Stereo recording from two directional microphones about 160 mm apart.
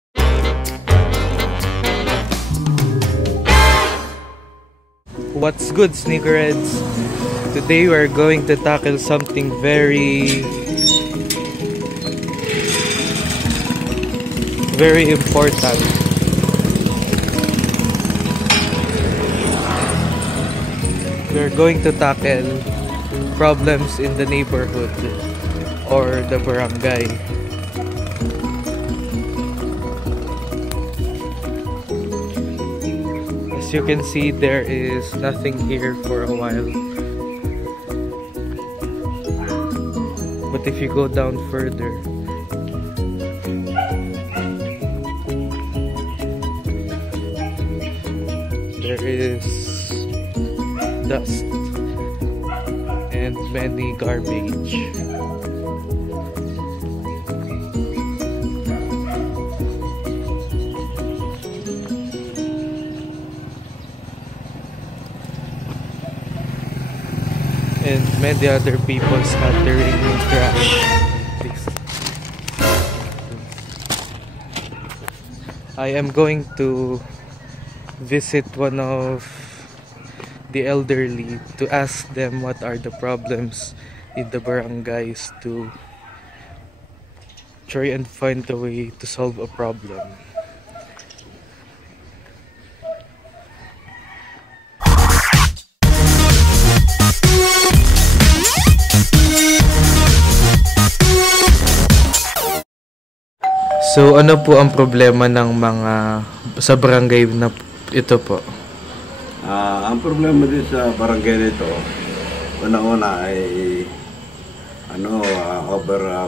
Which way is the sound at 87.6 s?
5° left (ahead or behind).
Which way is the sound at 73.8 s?
30° right (ahead or behind).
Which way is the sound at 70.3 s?
Centre (ahead or behind).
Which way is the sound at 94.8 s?
Centre (ahead or behind).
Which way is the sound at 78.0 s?
5° left (ahead or behind).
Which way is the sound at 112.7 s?
10° left (ahead or behind).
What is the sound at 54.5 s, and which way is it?
Music, 5° left (ahead or behind).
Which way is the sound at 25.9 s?
5° left (ahead or behind).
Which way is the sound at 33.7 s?
5° left (ahead or behind).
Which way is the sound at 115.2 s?
10° left (ahead or behind).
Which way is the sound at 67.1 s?
65° left (ahead or behind).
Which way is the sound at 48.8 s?
Centre (ahead or behind).